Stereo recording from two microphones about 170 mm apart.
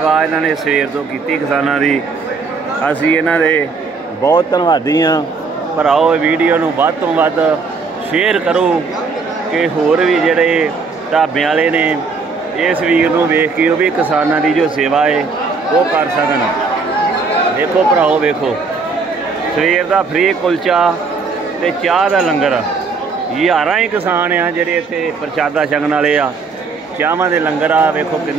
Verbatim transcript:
ਆ ਇਹਨਾਂ ਨੇ ਸਵੇਰ ਤੋਂ ਕੀਤੀ ਕਿਸਾਨਾਂ ਦੀ, ਅਸੀਂ ਇਹਨਾਂ ਦੇ ਬਹੁਤ ਧੰਨਵਾਦੀ ਹਾਂ। ਭਰਾਓ ਵੀਡੀਓ ਨੂੰ ਵੱਧ ਤੋਂ ਵੱਧ ਸ਼ੇਅਰ ਕਰੋ कि होर भी जोड़े ढाबे वाले ने इस वीर नूं वेख के भी किसानां दी जो सेवा है वो कर सकन। देखो भराओ वेखो सवेर दा फ्री कुलचा ते चाह दा लंगर, हज़ारां ही किसान आ जिहड़े इत्थे प्रशादा छकण वाले आ, चाहां दे लंगर आ। वेखो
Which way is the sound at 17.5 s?
10° right (ahead or behind).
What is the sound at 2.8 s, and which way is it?
Speech, 10° left (ahead or behind).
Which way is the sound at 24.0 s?
10° right (ahead or behind).